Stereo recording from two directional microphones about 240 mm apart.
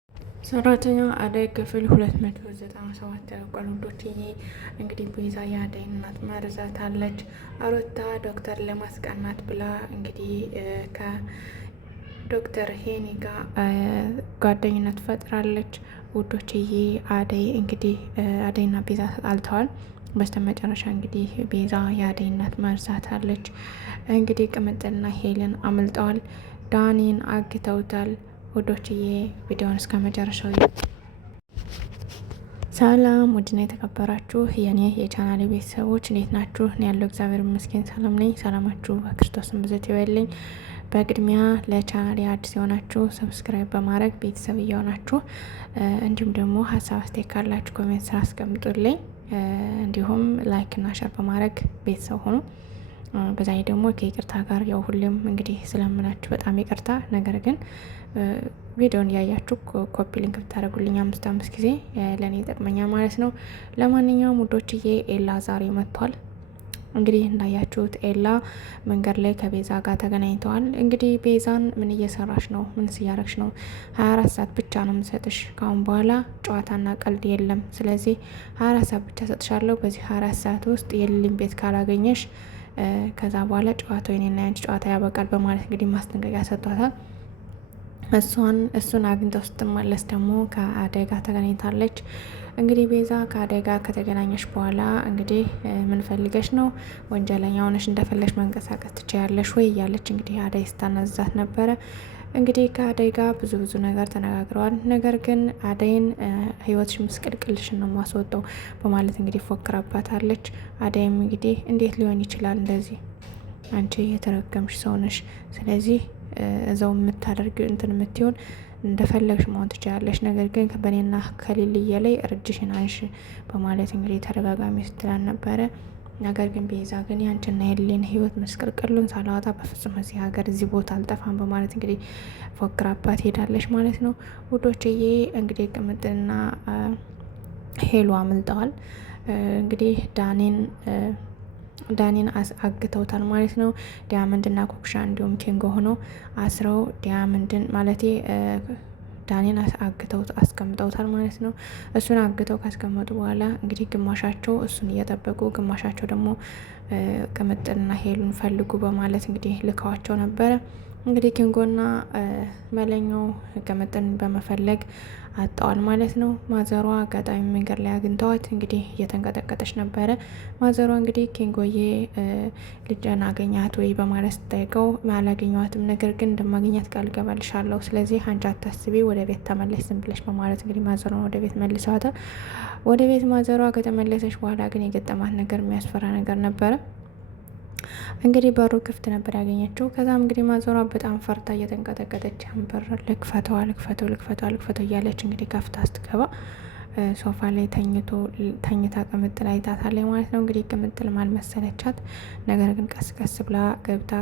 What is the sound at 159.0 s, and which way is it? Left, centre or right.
A woman's voice, right.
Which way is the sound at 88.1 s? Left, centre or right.
Right.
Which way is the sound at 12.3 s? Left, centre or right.
Right.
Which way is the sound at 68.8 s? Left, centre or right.
Right.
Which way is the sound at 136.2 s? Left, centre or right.
Right.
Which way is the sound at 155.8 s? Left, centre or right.
Right.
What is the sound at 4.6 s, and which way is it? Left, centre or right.
A woman's voice, right.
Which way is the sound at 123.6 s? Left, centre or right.
Right.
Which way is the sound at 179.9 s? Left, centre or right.
Right.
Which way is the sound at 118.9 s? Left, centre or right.
Right.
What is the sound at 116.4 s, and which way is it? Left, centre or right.
A woman's voice, right.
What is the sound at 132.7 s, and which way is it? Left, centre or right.
A woman's voice, right.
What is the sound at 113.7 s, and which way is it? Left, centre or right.
A woman's voice, right.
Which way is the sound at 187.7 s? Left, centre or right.
Right.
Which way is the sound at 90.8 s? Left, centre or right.
Right.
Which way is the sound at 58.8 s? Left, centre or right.
Right.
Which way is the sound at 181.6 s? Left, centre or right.
Right.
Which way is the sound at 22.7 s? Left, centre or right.
Right.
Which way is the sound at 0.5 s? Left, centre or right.
Right.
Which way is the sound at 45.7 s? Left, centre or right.
Right.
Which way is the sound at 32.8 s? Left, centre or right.
Right.